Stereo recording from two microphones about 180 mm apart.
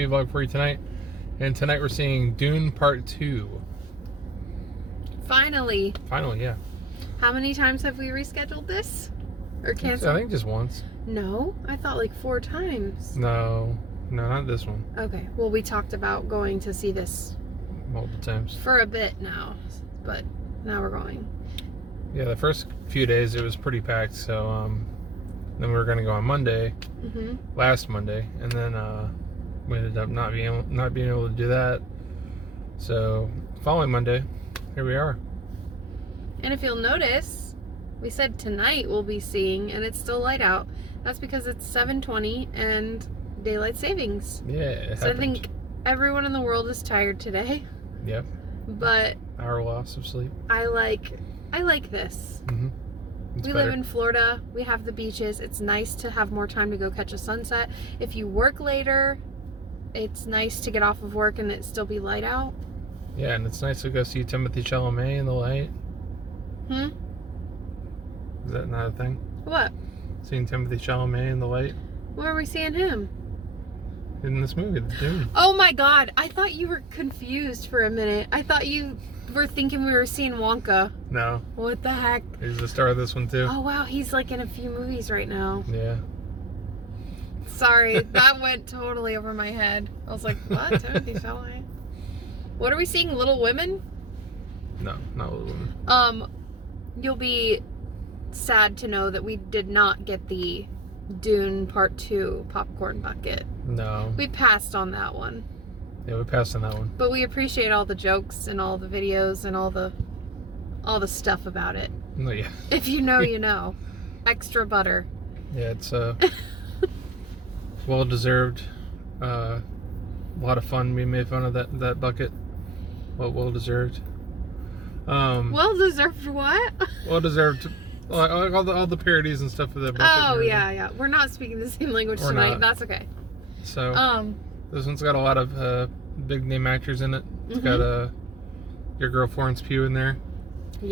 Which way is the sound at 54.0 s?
25° right (ahead or behind).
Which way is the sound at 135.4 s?
Centre (ahead or behind).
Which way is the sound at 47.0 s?
25° right (ahead or behind).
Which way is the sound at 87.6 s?
25° right (ahead or behind).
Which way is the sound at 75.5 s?
30° right (ahead or behind).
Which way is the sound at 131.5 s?
25° right (ahead or behind).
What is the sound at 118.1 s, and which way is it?
A man's voice, centre (ahead or behind).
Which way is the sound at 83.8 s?
25° right (ahead or behind).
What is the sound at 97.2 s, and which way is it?
Speech, 25° right (ahead or behind).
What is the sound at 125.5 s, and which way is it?
Speech, 20° right (ahead or behind).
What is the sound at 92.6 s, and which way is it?
Speech, 25° right (ahead or behind).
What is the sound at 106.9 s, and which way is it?
Speech, 25° right (ahead or behind).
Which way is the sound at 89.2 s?
25° right (ahead or behind).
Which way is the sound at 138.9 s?
5° right (ahead or behind).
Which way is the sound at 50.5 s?
20° right (ahead or behind).